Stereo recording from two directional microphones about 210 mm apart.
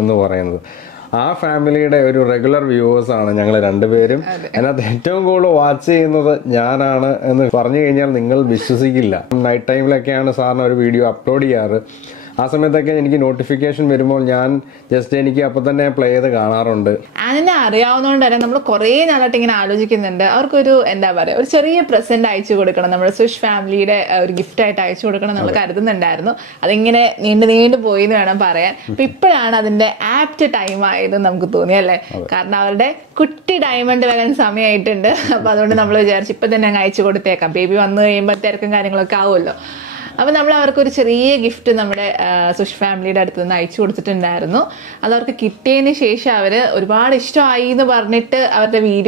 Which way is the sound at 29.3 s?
25° right (ahead or behind).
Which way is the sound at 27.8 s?
45° right (ahead or behind).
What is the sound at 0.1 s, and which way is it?
Speech, 50° left (ahead or behind).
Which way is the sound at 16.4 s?
45° left (ahead or behind).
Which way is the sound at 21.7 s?
35° right (ahead or behind).